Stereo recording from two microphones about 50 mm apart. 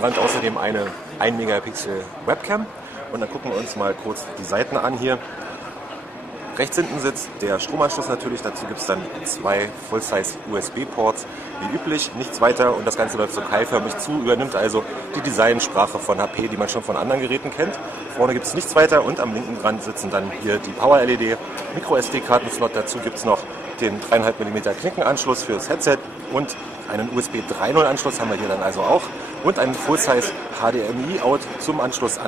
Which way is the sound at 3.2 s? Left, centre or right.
Right.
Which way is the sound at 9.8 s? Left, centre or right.
Right.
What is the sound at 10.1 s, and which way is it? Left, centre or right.
Speech, right.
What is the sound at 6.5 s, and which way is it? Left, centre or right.
Speech, right.